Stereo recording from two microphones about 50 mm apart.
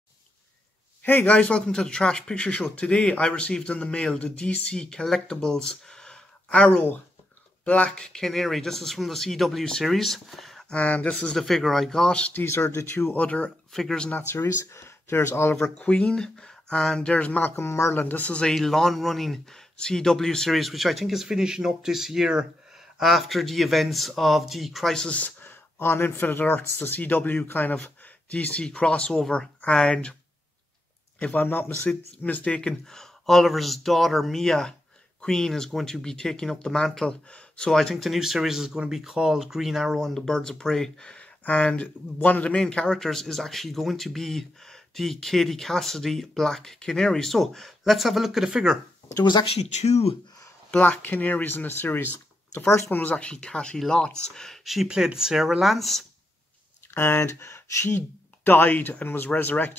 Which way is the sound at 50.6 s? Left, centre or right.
Left.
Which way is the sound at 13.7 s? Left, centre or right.
Centre.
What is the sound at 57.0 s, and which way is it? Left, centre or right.
Speech, left.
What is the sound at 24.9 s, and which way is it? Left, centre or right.
Speech, left.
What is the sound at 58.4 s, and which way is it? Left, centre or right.
Speech, left.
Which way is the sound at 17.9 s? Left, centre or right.
Left.